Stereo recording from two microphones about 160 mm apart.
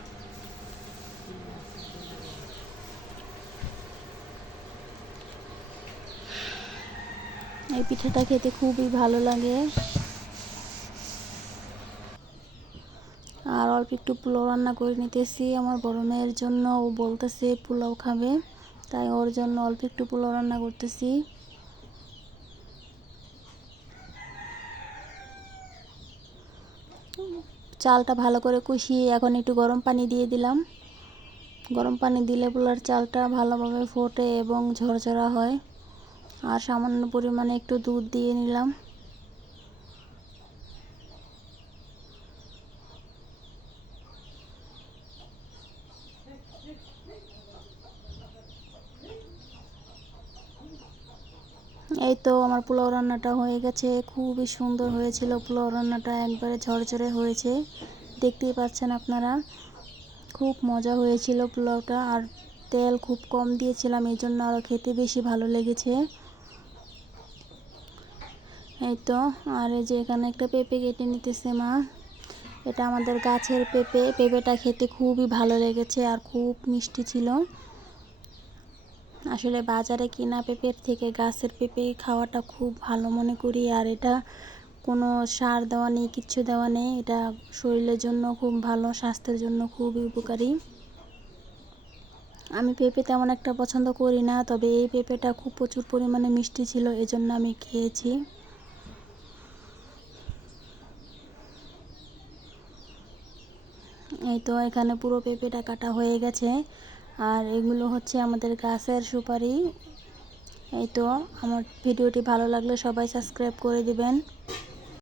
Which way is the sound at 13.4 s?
30° right (ahead or behind).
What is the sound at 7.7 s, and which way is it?
Speech, 35° right (ahead or behind).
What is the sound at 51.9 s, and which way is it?
Speech, 25° right (ahead or behind).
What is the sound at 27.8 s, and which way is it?
Speech, 25° right (ahead or behind).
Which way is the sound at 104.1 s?
25° right (ahead or behind).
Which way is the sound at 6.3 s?
Centre (ahead or behind).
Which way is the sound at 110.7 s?
25° right (ahead or behind).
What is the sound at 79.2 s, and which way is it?
Speech, 25° right (ahead or behind).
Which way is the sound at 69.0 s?
25° right (ahead or behind).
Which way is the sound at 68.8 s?
30° right (ahead or behind).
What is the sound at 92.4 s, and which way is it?
Speech, 20° right (ahead or behind).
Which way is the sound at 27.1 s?
25° right (ahead or behind).